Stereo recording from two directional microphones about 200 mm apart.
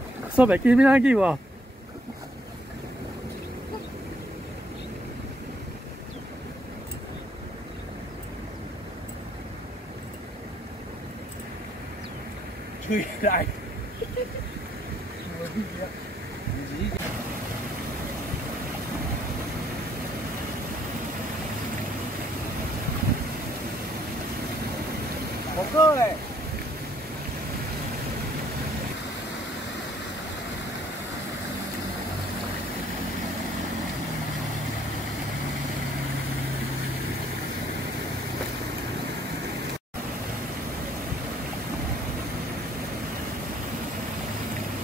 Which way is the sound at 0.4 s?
5° right (ahead or behind).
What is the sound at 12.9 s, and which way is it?
A man's voice, 45° left (ahead or behind).